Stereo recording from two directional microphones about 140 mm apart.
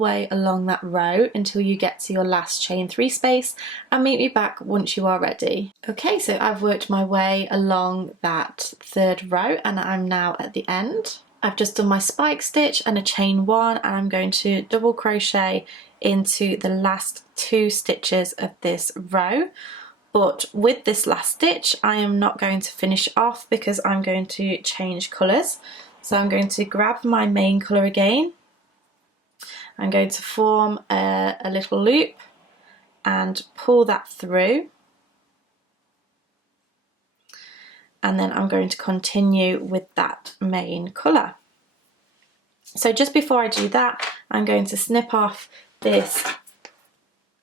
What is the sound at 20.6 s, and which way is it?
Speech, 40° right (ahead or behind).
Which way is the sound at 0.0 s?
40° right (ahead or behind).